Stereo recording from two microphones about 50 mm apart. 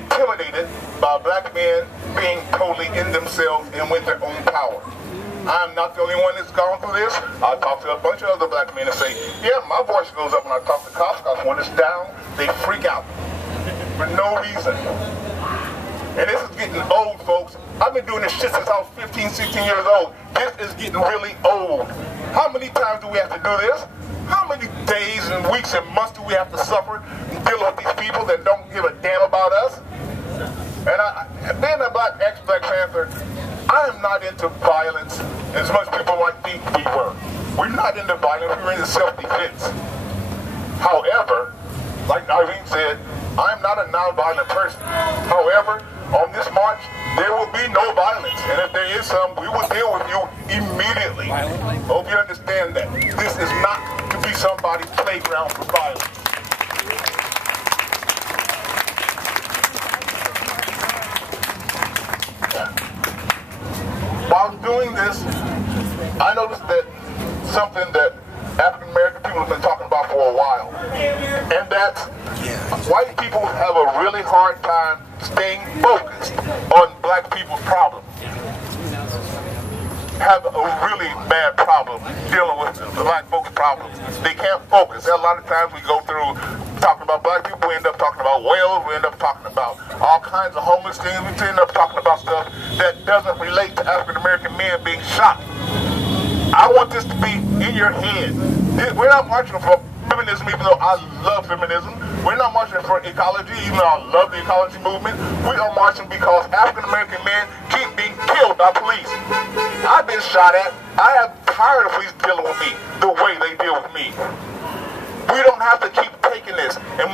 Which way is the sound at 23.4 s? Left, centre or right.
Centre.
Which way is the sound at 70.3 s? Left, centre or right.
Right.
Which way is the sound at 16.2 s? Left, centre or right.
Centre.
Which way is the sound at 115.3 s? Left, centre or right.
Centre.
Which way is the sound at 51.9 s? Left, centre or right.
Centre.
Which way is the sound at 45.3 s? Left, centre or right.
Centre.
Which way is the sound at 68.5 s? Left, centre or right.
Centre.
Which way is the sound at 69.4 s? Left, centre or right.
Centre.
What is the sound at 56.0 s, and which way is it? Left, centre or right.
Applause, left.